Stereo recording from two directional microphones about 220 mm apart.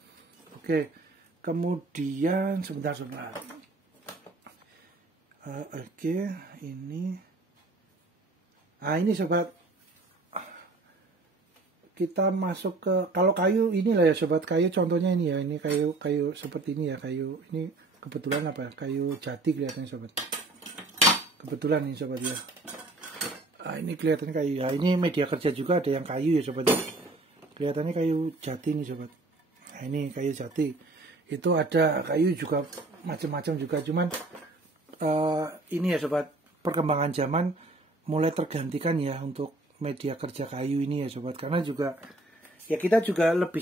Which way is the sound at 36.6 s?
20° right (ahead or behind).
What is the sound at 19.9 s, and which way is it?
Cutlery, 55° right (ahead or behind).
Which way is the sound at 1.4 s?
40° right (ahead or behind).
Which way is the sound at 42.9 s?
5° left (ahead or behind).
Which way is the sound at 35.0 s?
25° right (ahead or behind).